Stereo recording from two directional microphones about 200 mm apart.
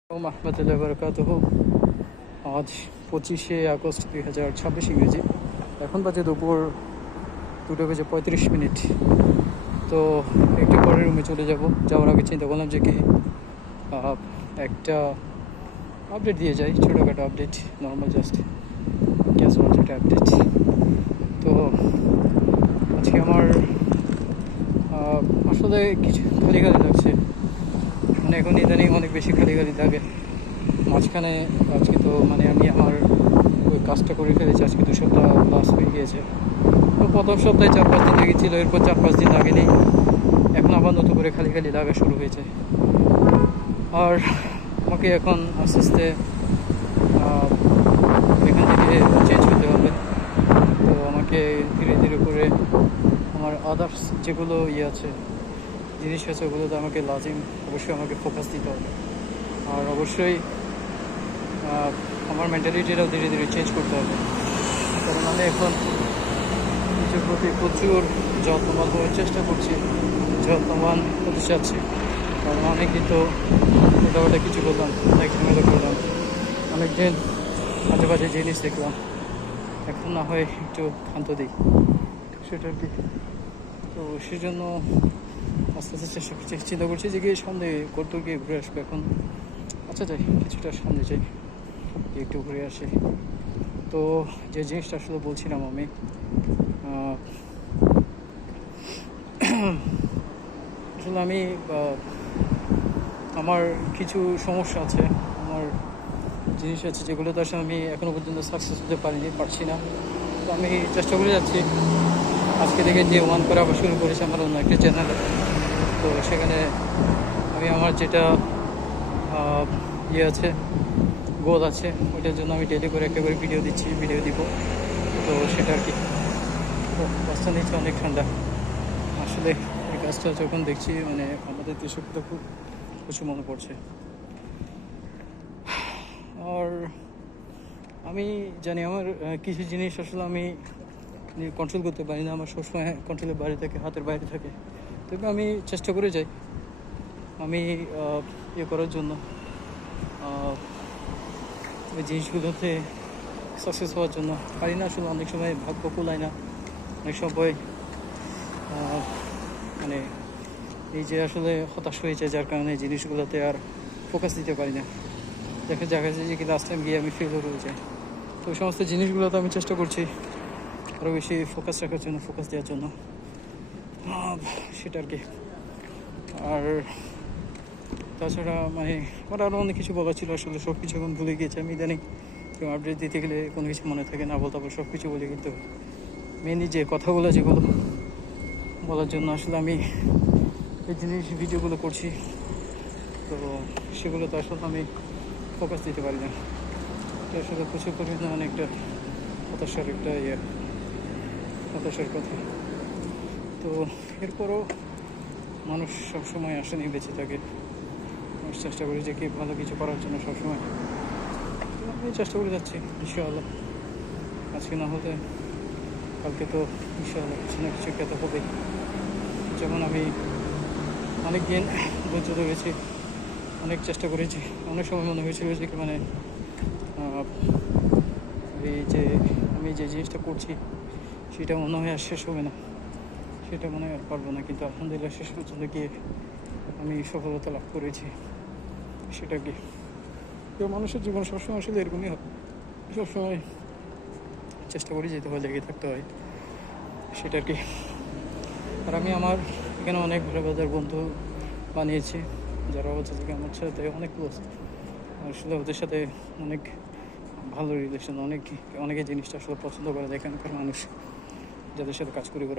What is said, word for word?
रहमतुल्लाहि व बाराकातुहू। आज পঁচিশে আগস্ট দুই হাজার ছাব্বিশ ইংরেজি। এখন বাজে দুপুর দুটো বেজে পঁয়ত্রিশ মিনিট। তো একটু পরে রুমে চলে যাব। যাওয়ার আগে চিন্তা করলাম যে কি একটা আপডেট দিয়ে যাই, ছোটোখাটো আপডেট, নর্মাল জাস্ট ক্যাজুয়াল যেটা আপডেট। তো আজকে আমার আসলে কিছু খালি খালি লাগছে, মানে এখন ইদানিং অনেক বেশি খালি খালি লাগে। মাঝখানে আজকে তো মানে আমি আমার ওই কাজটা করে ফেলেছি, আজকে দু সপ্তাহ প্লাস হয়ে গিয়েছে। তো প্রথম সপ্তাহে চার পাঁচ দিন লেগেছিলো, এরপর চার পাঁচ দিন লাগেনি, এখন আবার নতুন করে খালি খালি লাগা শুরু হয়েছে। আর আমাকে এখন আস্তে আস্তে এখান থেকে চেঞ্জ হতে হবে। তো আমাকে ধীরে ধীরে করে আমার আদার্স যেগুলো ইয়ে আছে, জিনিস আছে, ওগুলোতে আমাকে লাজিম অবশ্যই আমাকে ফোকাস দিতে হবে। আর অবশ্যই আমার মেন্টালিটিটাও ধীরে ধীরে চেঞ্জ করতে হবে, কারণ আমি এখন নিজের প্রতি প্রচুর যত্নবান হওয়ার চেষ্টা করছি, যত্নবান হতে চাচ্ছি। কারণ অনেক দিন তো মোটামুটি কিছু করলাম, অনেক ঝামেলা করলাম, অনেকদিন মাঝে মাঝে জিনিস দেখলাম, এখন না হয় একটু ক্ষান্ত দিই সেটা আর কি। তো সেই জন্য আস্তে আস্তে চেষ্টা করছি, চিন্তা করছি যে গিয়ে সামনে করতে গিয়ে ঘুরে আসবো। এখন আচ্ছা যাই, কিছুটা সামনে যাই, একটু ঘুরে আসি। তো যে জিনিসটা আসলে বলছিলাম আমি, আসলে আমি আমার কিছু সমস্যা আছে, আমার জিনিস আছে যেগুলোতে আসলে আমি এখনও পর্যন্ত সাকসেস হতে পারিনি, পারছি না। তো আমি চেষ্টা করে যাচ্ছি। আজকে থেকে যে ওয়ান করে আবার শুরু করেছি আমার অন্য একটা চ্যানেলে। তো সেখানে আমি আমার যেটা ইয়ে আছে, গোল আছে, ওইটার জন্য আমি ডেলি করে একটা করে ভিডিও দিচ্ছি, ভিডিও দিব। তো সেটা আর কি। তো কাজটা নিচ্ছে অনেক ঠান্ডা আসলে। এই কাজটা যখন দেখছি মানে আমাদের দেশের কথা খুব কিছু মনে পড়ছে। আর আমি জানি আমার কিছু জিনিস আসলে আমি কন্ট্রোল করতে পারি না, আমার সবসময় কন্ট্রোলের বাইরে থাকে, হাতের বাইরে থাকে। তবে আমি চেষ্টা করে যাই আমি ইয়ে করার জন্য, ওই জিনিসগুলোতে সাকসেস হওয়ার জন্য। পারি না আসলে, অনেক সময় ভাগ্য কুলায় না, অনেক সময় মানে এই যে আসলে হতাশ হয়েছে, যার কারণে জিনিসগুলোতে আর ফোকাস দিতে পারি না। দেখা দেখা যায় যে কি লাস্ট টাইম গিয়ে আমি ফেল হয়ে যাই। তো ওই সমস্ত জিনিসগুলোতে আমি চেষ্টা করছি আরও বেশি ফোকাস রাখার জন্য, ফোকাস দেওয়ার জন্য, সেটা আর কি। আর তাছাড়া মানে আমার আরও অনেক কিছু বলা ছিল, আসলে সব কিছু এখন ভুলে গিয়েছে আমি। ইদানিং আপডেট দিতে গেলে কোনো কিছু মনে থাকে না, বলতে সব কিছু বলে। কিন্তু মেনলি যে কথাগুলো যেগুলো বলার জন্য আসলে আমি এই জিনিস ভিডিওগুলো করছি, তো সেগুলো তো আসলে আমি ফোকাস দিতে পারি না। তো আসলে প্রচুর পরিমাণে অনেকটা হতাশার একটা ইয়ে, হতাশার কথা। তো এরপরও মানুষ সবসময় আসেনি, বেঁচে থাকে। মানুষ চেষ্টা করি যে কি ভালো কিছু করার জন্য সবসময়। তো আমি চেষ্টা করে যাচ্ছি ইনশাআল্লাহ। আজকে না হলে কালকে তো ইনশাআল্লাহ কিছু না কিছু খেতে হবে। যেমন আমি অনেক দিন ধৈর্য ধরেছি, অনেক চেষ্টা করেছি। অনেক সময় মনে হয়েছিল যে কি মানে এই যে আমি যে জিনিসটা করছি সেটা মনে হয় আর শেষ হবে না, সেটা মনে হয় আর পারবো না। কিন্তু আলহামদুলিল্লাহ শেষ পর্যন্ত গিয়ে আমি সফলতা লাভ করেছি, সেটা কি। তো মানুষের জীবন সবসময় আসলে এরকমই হয়, সবসময় চেষ্টা করে যেতে হয়, লেগে থাকতে হয়, সেটা কি। আর আমি আমার এখানে অনেক ভালো বাজার বন্ধু বানিয়েছি, যারা হচ্ছে যে আমার সাথে অনেক ক্লোজ। আসলে ওদের সাথে অনেক ভালো রিলেশন, অনেক অনেকে জিনিসটা আসলে পছন্দ করে, এখানকার মানুষ যাদের সাথে কাজ করি।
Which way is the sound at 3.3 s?
30° right (ahead or behind).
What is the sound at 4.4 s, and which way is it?
Speech, 40° right (ahead or behind).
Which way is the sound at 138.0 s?
35° right (ahead or behind).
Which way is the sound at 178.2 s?
35° right (ahead or behind).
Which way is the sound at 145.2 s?
35° right (ahead or behind).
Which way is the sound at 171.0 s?
35° right (ahead or behind).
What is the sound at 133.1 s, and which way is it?
Speech, 35° right (ahead or behind).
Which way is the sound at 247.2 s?
35° right (ahead or behind).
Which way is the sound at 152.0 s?
35° right (ahead or behind).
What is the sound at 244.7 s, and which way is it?
Speech, 40° right (ahead or behind).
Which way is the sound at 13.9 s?
30° right (ahead or behind).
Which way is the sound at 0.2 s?
30° right (ahead or behind).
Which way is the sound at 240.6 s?
30° right (ahead or behind).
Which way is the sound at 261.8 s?
35° right (ahead or behind).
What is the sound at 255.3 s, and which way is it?
Speech, 35° right (ahead or behind).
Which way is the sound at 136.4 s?
35° right (ahead or behind).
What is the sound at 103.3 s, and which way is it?
Speech, 35° right (ahead or behind).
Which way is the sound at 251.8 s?
35° right (ahead or behind).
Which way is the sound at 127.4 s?
40° right (ahead or behind).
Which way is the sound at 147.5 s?
40° right (ahead or behind).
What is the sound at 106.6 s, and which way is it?
Speech, 30° right (ahead or behind).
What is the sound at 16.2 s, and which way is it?
Speech, 35° right (ahead or behind).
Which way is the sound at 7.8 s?
15° right (ahead or behind).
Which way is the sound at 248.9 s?
30° right (ahead or behind).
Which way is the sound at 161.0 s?
40° right (ahead or behind).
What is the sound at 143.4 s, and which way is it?
Speech, 40° right (ahead or behind).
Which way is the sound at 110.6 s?
35° right (ahead or behind).